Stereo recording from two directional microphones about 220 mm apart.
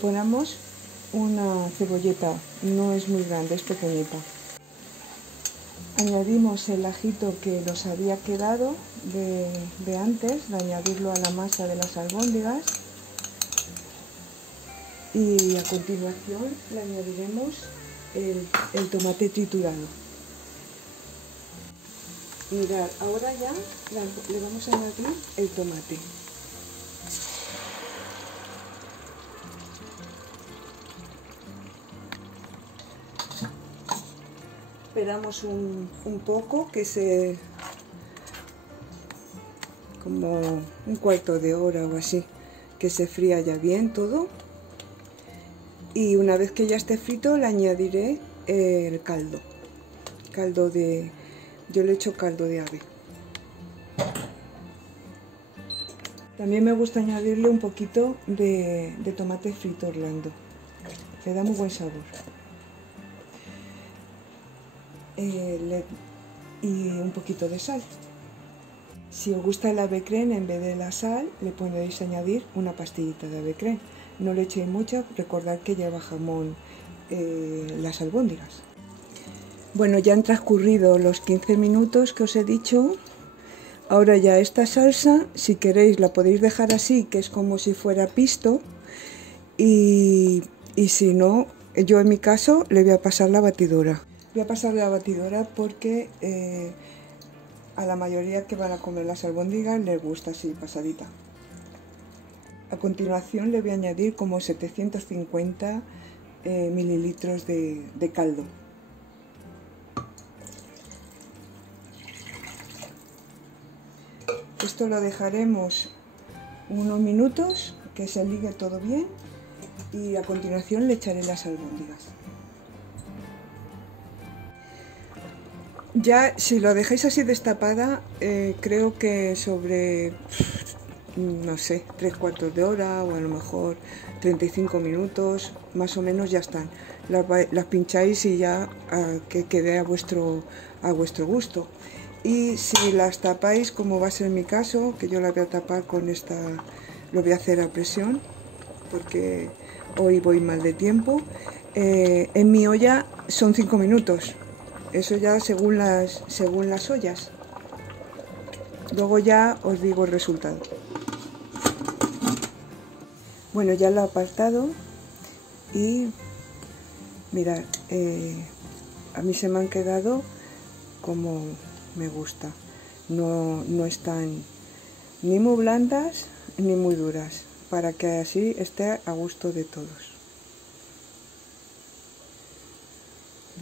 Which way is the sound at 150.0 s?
45° right (ahead or behind).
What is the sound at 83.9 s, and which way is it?
Speech, 50° right (ahead or behind).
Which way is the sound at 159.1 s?
45° right (ahead or behind).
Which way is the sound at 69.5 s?
30° right (ahead or behind).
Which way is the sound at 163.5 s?
15° left (ahead or behind).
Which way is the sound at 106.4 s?
40° right (ahead or behind).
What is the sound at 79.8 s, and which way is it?
Speech, 45° right (ahead or behind).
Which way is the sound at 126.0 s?
50° right (ahead or behind).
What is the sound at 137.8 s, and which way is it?
Speech, 45° right (ahead or behind).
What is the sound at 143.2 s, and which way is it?
Speech, 50° right (ahead or behind).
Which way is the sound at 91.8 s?
50° right (ahead or behind).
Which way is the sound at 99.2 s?
35° right (ahead or behind).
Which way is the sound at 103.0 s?
35° right (ahead or behind).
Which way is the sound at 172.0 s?
10° left (ahead or behind).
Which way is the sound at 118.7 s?
15° right (ahead or behind).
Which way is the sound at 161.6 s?
Centre (ahead or behind).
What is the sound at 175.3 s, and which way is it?
Speech, 10° left (ahead or behind).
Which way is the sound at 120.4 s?
45° right (ahead or behind).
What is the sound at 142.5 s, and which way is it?
Dishes, 30° right (ahead or behind).